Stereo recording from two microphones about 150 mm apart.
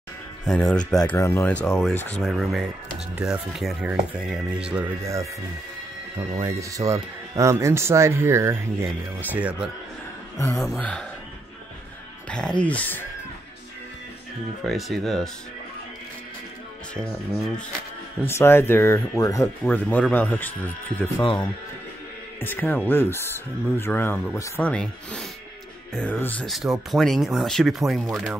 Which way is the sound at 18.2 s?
15° left (ahead or behind).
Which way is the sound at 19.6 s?
10° left (ahead or behind).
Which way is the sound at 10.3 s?
20° left (ahead or behind).